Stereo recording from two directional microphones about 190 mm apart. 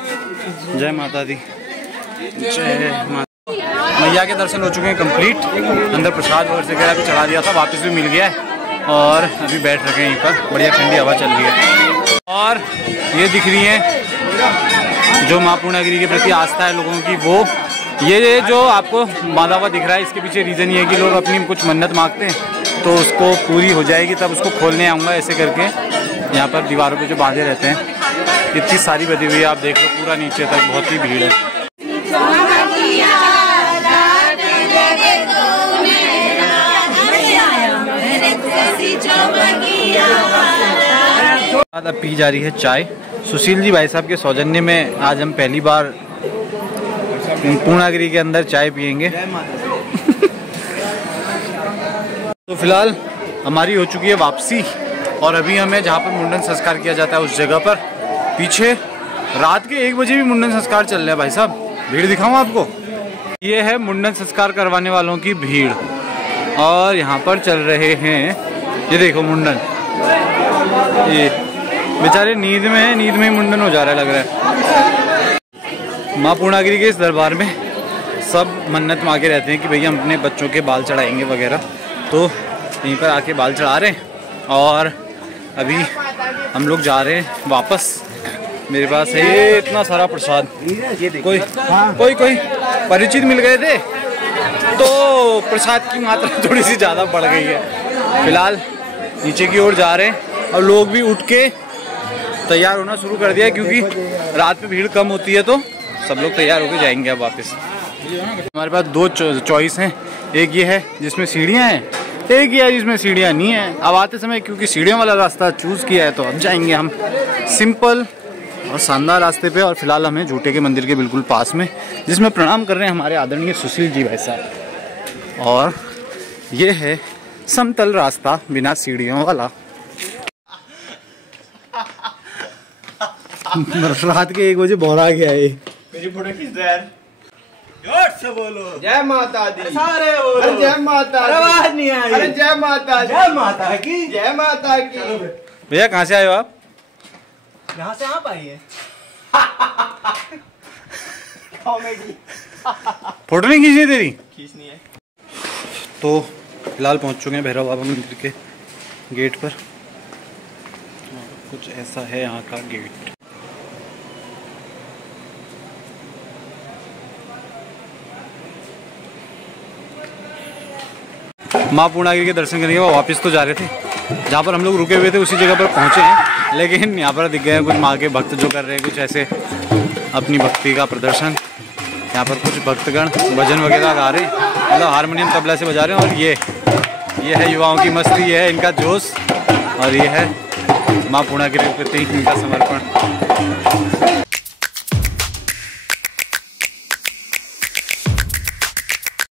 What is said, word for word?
जय माता दी। जय माता। मैया के दर्शन हो चुके हैं कंप्लीट। अंदर प्रसाद वगैरह से भी चढ़ा दिया था, वापस भी मिल गया है और अभी बैठ रखे हैं यहीं पर, बढ़िया ठंडी हवा चल रही है। और ये दिख रही है जो माँ पूर्णागिरी के प्रति आस्था है लोगों की, वो ये जो आपको बांधा हुआ दिख रहा है, इसके पीछे रीज़न ये है कि लोग अपनी कुछ मन्नत मांगते हैं तो उसको पूरी हो जाएगी, तब उसको खोलने आऊँगा ऐसे करके। यहाँ पर दीवारों पे जो बांधे रहते हैं, इतनी सारी बधी हुई है, आप देख लो पूरा नीचे तक बहुत ही भीड़ है। अब पी जा रही है चाय। सुशील जी भाई साहब के सौजन्य में आज हम पहली बार पूर्णागिरी के अंदर चाय पियेंगे। तो फिलहाल हमारी हो चुकी है वापसी और अभी हमें जहाँ पर मुंडन संस्कार किया जाता है उस जगह पर, पीछे रात के एक बजे भी मुंडन संस्कार चल रहा है भाई साहब। भीड़ दिखाऊं आपको, ये है मुंडन संस्कार करवाने वालों की भीड़ और यहाँ पर चल रहे हैं, ये देखो मुंडन। ये बेचारे नींद में है, नींद में ही मुंडन हो जा रहा है लग रहा है। माँ पूर्णागिरी के इस दरबार में सब मन्नत मांगे रहते हैं कि भैया हम अपने बच्चों के बाल चढ़ाएंगे वगैरह, तो यहीं पर आके बाल चढ़ा रहे हैं और अभी हम लोग जा रहे हैं वापस। मेरे पास है ये इतना सारा प्रसाद। कोई हाँ। कोई कोई परिचित मिल गए थे तो प्रसाद की मात्रा थोड़ी सी ज़्यादा बढ़ गई है। फिलहाल नीचे की ओर जा रहे हैं और लोग भी उठ के तैयार होना शुरू कर दिया, क्योंकि रात में भीड़ कम होती है तो सब लोग तैयार होकर जाएंगे अब वापस। हमारे पास दो चॉइस हैं, एक ये है जिसमें सीढ़ियाँ हैं, एक ये है जिसमें सीढ़ियाँ नहीं है। अब आते समय क्योंकि सीढ़ियों वाला रास्ता चूज़ किया है तो अब जाएंगे हम सिंपल और शानदार रास्ते पे। और फिलहाल हमें झूठे के मंदिर के बिल्कुल पास में, जिसमें प्रणाम कर रहे हैं हमारे आदरणीय सुशील जी भाई साहब। और ये है समतल रास्ता बिना सीढ़ियों वाला। रात के एक बजे बोरा गया है। मेरी फोटो खींच दो यार। जोर से बोलो जय माता दी। सारे बोलो जय माता दी। आवाज नहीं आई। अरे जय माता जय माता की जय माता की। भैया कहाँ से आए हो आप? यहाँ से आप आई है। फोटो नहीं खींचनी तेरी? खींचनी है। तो फिलहाल पहुँच चुके हैं भैरव बाबा मंदिर के गेट पर। कुछ ऐसा है यहाँ का गेट। माँ पूर्णागिरी के दर्शन करने के बाद वापस तो जा रहे थे, जहाँ पर हम लोग रुके हुए थे उसी जगह पर पहुँचे हैं, लेकिन यहाँ पर दिख गए हैं कुछ माँ के भक्त जो कर रहे हैं कुछ ऐसे अपनी भक्ति का प्रदर्शन। यहाँ पर कुछ भक्तगण भजन वगैरह गा रहे हैं, मतलब हारमोनियम तबला से बजा रहे हैं। और ये ये है युवाओं की मस्ती, ये है इनका जोश और ये है माँ पूर्णागिरी के प्रति इनका समर्पण।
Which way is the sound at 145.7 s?
Centre (ahead or behind).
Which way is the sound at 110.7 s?
5° left (ahead or behind).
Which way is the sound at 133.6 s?
15° right (ahead or behind).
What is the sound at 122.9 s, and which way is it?
Speech, 10° right (ahead or behind).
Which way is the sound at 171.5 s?
5° right (ahead or behind).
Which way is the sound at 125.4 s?
15° left (ahead or behind).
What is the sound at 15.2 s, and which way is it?
A man's voice, centre (ahead or behind).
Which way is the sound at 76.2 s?
Centre (ahead or behind).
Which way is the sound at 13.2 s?
Centre (ahead or behind).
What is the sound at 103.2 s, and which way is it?
A man's voice, 5° left (ahead or behind).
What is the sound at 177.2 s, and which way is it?
Speech, centre (ahead or behind).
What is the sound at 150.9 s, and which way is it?
A man's voice, 5° left (ahead or behind).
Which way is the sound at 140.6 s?
20° right (ahead or behind).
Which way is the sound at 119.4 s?
20° left (ahead or behind).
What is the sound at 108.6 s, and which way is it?
A man's voice, centre (ahead or behind).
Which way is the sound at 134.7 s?
25° right (ahead or behind).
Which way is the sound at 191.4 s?
Centre (ahead or behind).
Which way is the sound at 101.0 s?
45° left (ahead or behind).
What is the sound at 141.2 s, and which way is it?
A man's voice, 10° left (ahead or behind).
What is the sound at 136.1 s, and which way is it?
A man's voice, 15° left (ahead or behind).